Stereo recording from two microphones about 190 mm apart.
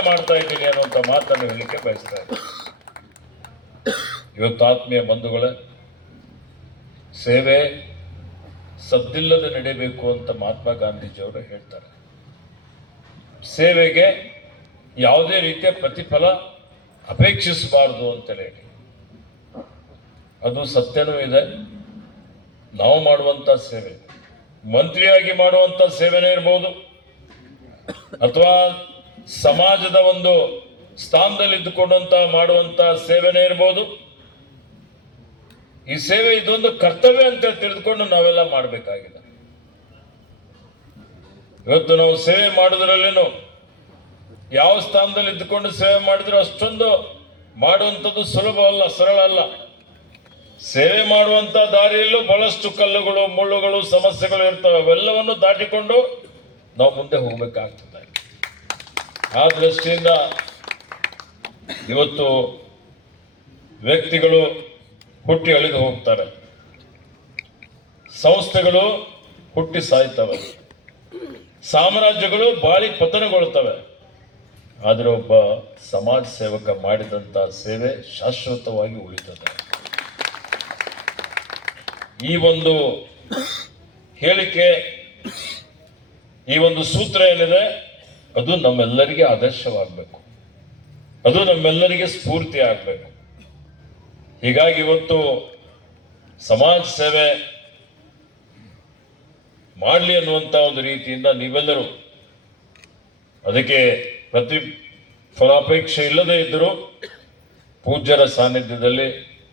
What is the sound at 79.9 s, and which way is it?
Applause, 60° right (ahead or behind).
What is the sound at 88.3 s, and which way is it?
A man's voice, 35° left (ahead or behind).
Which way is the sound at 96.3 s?
35° left (ahead or behind).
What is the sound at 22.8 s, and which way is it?
A man's voice, 55° left (ahead or behind).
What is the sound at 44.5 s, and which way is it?
A man's voice, 55° left (ahead or behind).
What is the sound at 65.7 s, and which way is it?
A man's voice, 40° left (ahead or behind).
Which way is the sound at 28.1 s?
55° left (ahead or behind).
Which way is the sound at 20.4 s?
60° left (ahead or behind).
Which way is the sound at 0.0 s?
55° left (ahead or behind).